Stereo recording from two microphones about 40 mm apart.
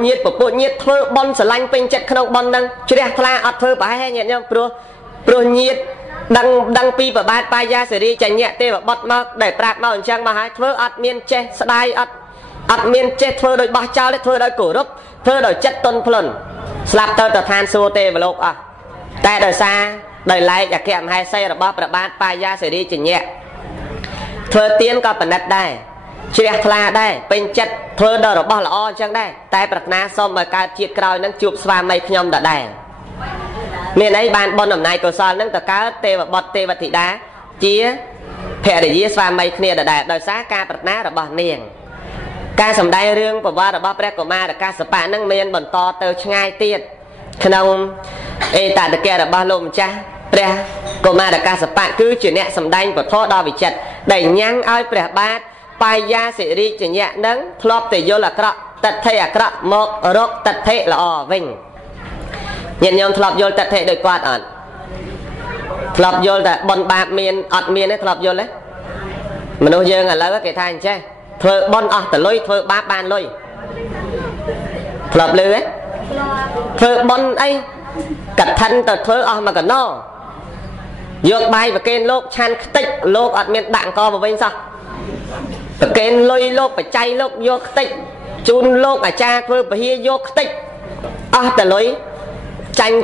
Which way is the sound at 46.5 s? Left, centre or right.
Left.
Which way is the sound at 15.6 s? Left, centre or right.
Left.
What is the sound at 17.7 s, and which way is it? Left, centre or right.
Speech, left.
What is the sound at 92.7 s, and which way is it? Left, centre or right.
Speech, left.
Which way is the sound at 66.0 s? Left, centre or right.
Left.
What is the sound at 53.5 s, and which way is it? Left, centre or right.
A man's voice, left.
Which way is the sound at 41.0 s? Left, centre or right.
Left.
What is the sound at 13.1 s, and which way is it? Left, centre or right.
Speech, left.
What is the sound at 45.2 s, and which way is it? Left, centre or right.
Speech, left.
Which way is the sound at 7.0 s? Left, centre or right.
Left.